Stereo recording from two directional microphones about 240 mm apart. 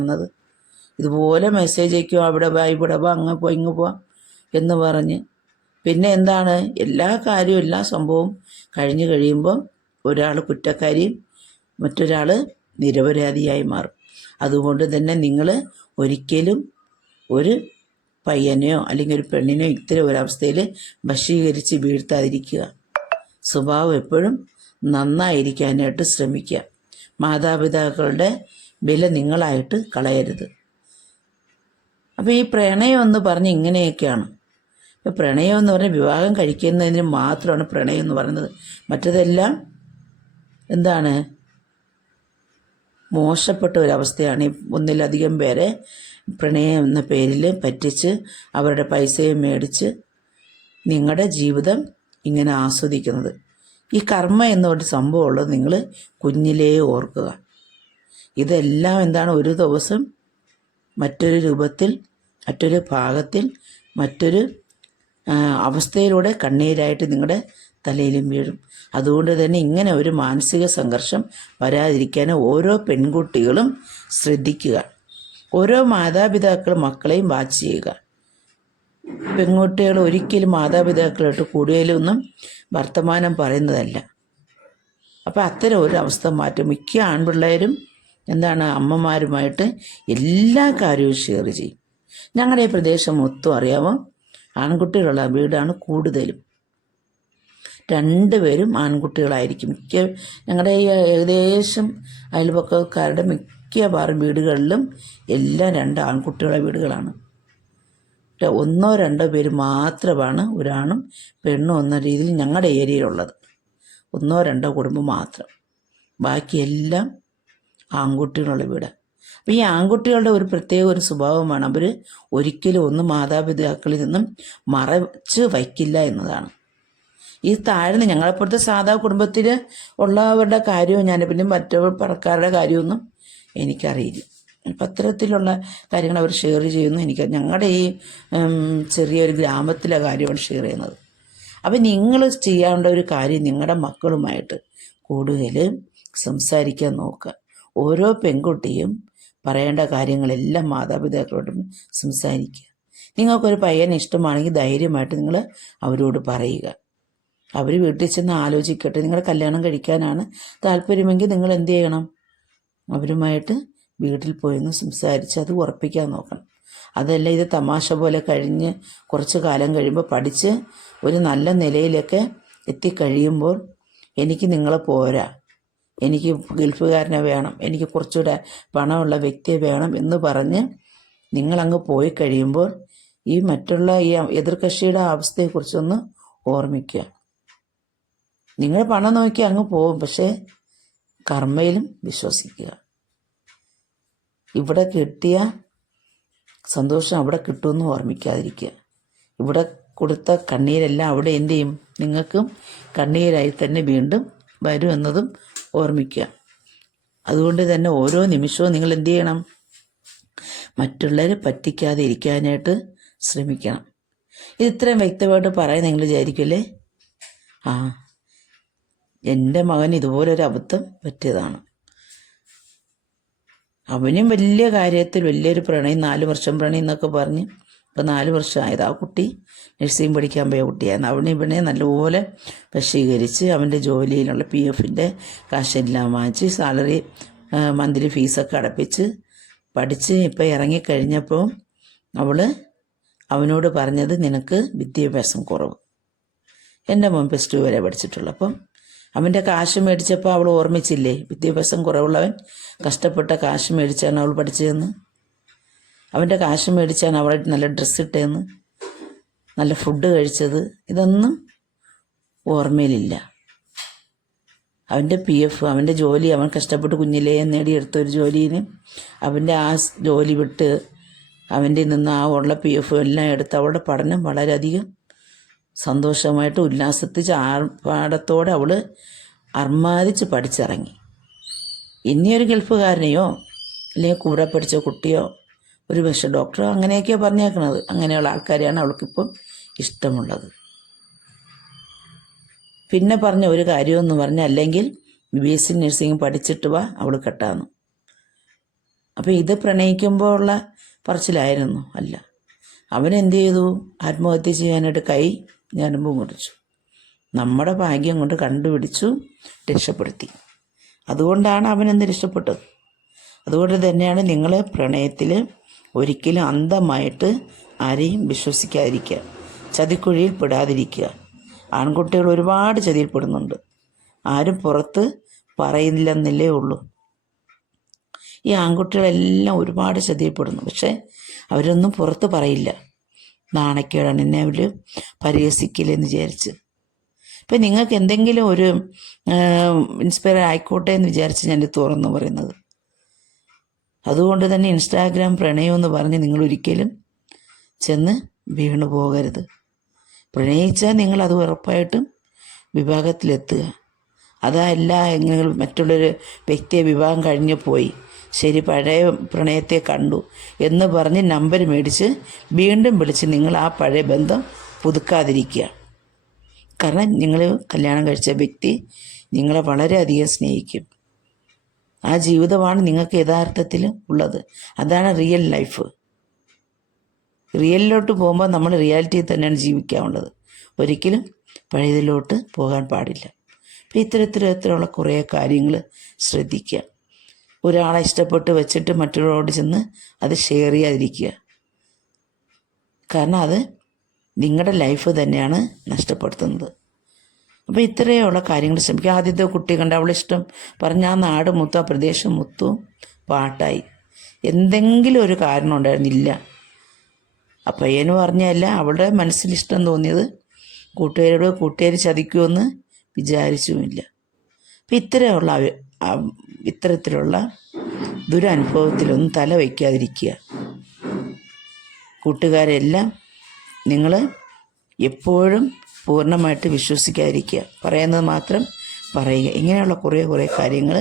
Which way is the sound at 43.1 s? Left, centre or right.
Centre.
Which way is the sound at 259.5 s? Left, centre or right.
Right.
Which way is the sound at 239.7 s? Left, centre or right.
Right.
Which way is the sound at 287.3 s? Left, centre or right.
Right.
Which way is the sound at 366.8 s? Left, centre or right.
Right.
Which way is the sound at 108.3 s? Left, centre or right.
Right.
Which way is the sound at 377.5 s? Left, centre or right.
Right.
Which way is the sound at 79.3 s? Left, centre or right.
Right.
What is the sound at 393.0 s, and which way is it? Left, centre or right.
Speech, right.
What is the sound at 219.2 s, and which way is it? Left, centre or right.
Speech, right.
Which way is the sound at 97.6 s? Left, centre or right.
Right.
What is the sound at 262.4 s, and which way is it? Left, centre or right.
Speech, centre.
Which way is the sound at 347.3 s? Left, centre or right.
Right.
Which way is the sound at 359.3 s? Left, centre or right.
Right.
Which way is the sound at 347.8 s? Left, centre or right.
Right.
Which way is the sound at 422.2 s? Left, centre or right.
Right.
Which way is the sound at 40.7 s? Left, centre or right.
Right.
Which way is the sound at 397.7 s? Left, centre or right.
Right.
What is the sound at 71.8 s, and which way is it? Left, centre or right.
A man's voice, right.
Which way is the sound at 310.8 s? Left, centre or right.
Right.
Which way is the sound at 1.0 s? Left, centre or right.
Right.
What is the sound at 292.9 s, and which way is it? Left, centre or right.
A man's voice, right.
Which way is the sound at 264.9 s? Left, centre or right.
Right.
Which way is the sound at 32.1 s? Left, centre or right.
Right.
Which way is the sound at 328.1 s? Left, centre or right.
Right.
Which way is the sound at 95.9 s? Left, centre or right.
Centre.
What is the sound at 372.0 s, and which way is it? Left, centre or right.
Speech, right.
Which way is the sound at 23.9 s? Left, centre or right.
Centre.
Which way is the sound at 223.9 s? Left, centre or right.
Right.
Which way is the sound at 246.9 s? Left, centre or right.
Right.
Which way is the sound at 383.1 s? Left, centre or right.
Right.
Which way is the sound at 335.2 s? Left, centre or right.
Right.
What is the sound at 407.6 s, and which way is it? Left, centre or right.
A woman's voice, right.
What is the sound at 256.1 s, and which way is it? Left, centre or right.
Speech, right.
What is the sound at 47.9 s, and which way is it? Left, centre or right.
Speech, centre.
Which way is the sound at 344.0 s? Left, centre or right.
Right.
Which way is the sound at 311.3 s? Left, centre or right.
Right.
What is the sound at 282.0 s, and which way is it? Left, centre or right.
Speech, right.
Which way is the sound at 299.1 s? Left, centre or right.
Right.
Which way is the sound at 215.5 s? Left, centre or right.
Right.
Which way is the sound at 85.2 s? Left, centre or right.
Right.